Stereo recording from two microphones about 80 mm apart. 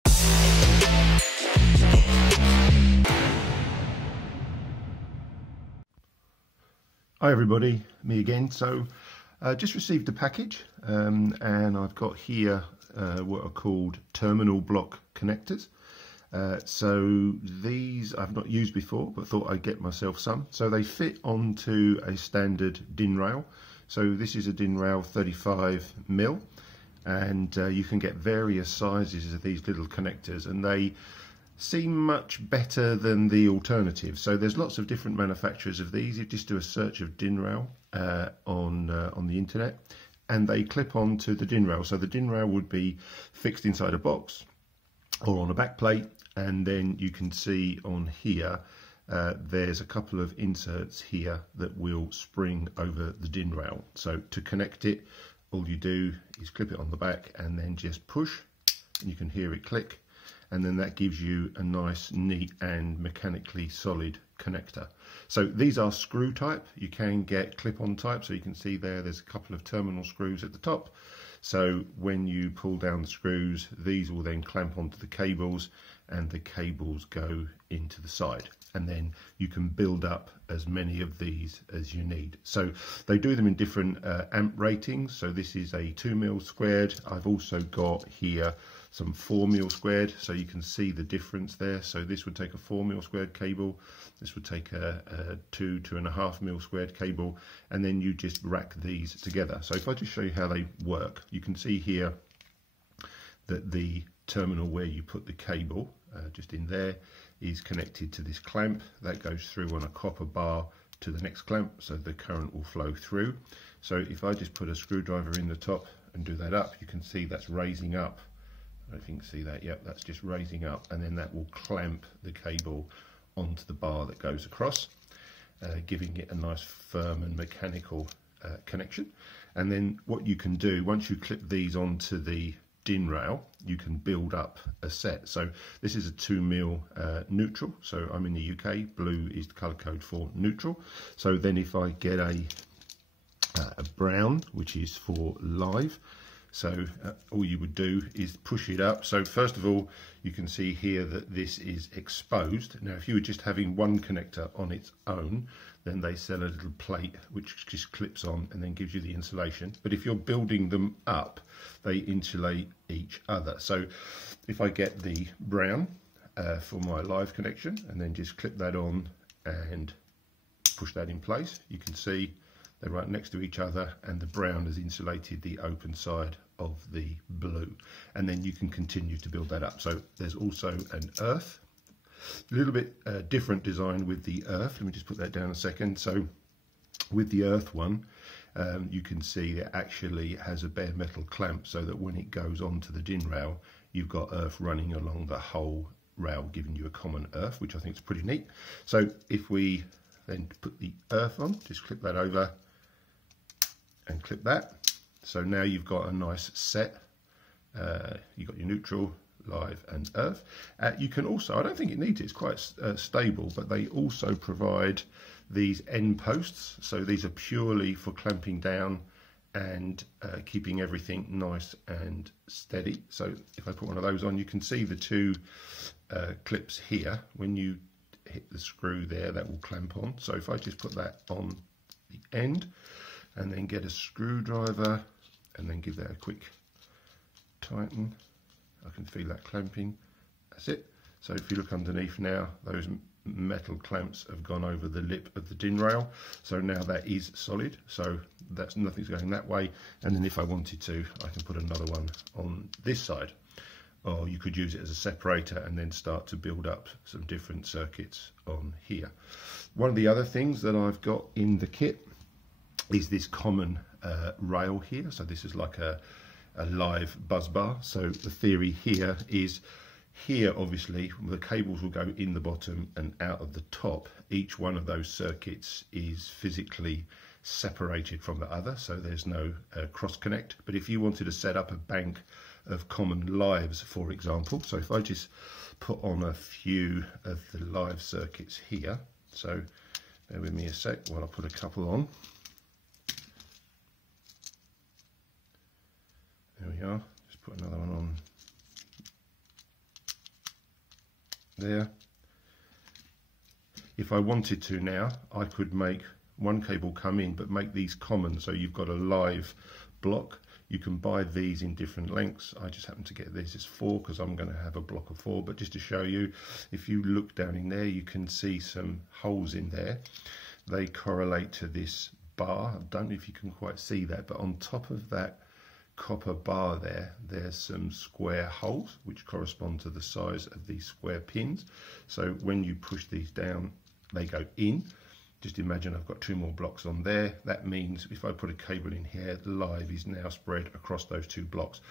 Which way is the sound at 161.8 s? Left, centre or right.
Right.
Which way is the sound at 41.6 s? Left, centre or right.
Right.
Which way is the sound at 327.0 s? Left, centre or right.
Centre.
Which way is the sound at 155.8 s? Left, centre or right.
Centre.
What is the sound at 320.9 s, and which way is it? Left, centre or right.
Speech, right.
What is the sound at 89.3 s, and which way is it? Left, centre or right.
Speech, right.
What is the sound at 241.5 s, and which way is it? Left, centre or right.
Speech, right.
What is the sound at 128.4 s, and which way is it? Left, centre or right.
Speech, right.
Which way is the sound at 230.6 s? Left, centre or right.
Right.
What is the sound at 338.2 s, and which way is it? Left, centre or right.
Speech, centre.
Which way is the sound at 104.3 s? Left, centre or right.
Right.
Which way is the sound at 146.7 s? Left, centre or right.
Centre.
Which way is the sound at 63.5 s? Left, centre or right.
Right.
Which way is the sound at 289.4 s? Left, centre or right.
Centre.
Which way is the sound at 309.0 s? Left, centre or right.
Right.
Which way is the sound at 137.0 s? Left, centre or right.
Right.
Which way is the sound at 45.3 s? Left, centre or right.
Right.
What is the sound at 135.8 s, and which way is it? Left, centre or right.
Speech, right.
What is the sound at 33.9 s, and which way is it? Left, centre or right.
Speech, right.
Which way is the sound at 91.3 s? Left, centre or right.
Right.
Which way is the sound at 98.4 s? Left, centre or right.
Right.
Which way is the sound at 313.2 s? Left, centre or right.
Right.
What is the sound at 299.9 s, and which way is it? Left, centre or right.
Scissors, right.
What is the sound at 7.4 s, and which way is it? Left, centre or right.
Speech, right.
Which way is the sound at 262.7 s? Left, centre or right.
Right.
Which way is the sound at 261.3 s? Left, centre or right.
Right.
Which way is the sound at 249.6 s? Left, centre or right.
Right.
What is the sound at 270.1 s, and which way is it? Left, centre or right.
Speech, centre.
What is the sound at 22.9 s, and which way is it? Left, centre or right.
Speech, right.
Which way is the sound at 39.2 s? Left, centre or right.
Right.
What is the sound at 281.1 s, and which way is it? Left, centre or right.
Speech, right.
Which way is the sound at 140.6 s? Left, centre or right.
Right.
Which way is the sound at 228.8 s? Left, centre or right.
Centre.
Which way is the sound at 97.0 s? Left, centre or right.
Right.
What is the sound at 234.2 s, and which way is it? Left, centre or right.
Speech, right.